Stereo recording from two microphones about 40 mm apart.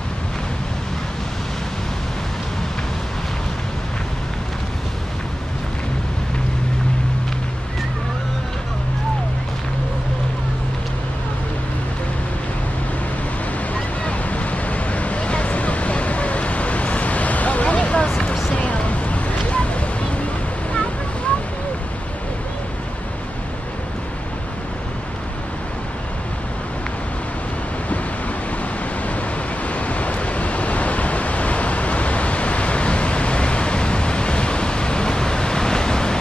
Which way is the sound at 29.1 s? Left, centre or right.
Left.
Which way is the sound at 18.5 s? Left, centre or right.
Left.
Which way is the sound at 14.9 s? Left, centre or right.
Left.